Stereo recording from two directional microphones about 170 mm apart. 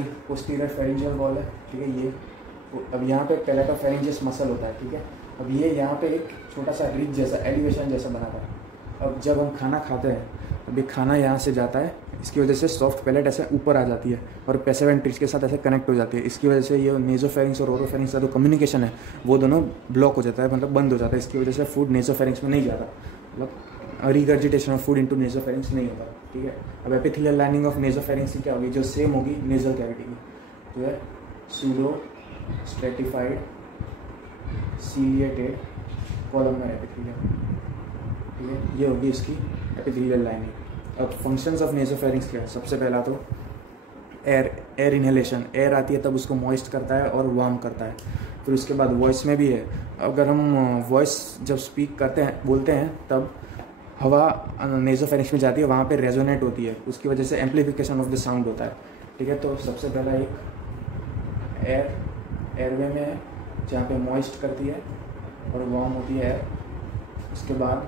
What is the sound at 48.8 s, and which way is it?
A man's voice, 70° right (ahead or behind).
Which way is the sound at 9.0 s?
50° right (ahead or behind).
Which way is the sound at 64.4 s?
65° right (ahead or behind).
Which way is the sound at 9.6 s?
70° right (ahead or behind).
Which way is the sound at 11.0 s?
80° right.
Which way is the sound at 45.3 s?
70° right (ahead or behind).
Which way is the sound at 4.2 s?
55° right (ahead or behind).